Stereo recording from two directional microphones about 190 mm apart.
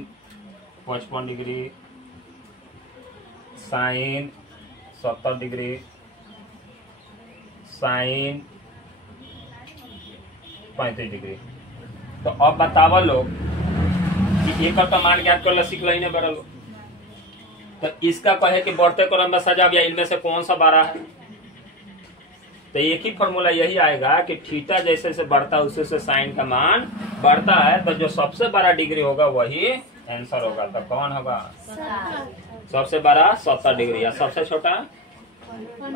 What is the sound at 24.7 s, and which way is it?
Speech, 30° left (ahead or behind).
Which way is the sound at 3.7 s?
20° left (ahead or behind).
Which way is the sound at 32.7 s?
35° left (ahead or behind).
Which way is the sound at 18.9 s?
35° left (ahead or behind).